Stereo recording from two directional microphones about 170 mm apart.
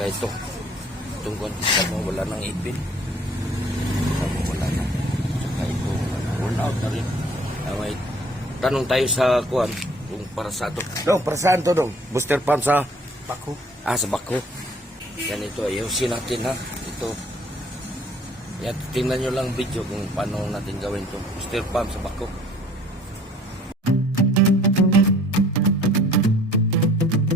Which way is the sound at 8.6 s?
Centre (ahead or behind).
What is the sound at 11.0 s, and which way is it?
Speech, 20° right (ahead or behind).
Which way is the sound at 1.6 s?
25° left (ahead or behind).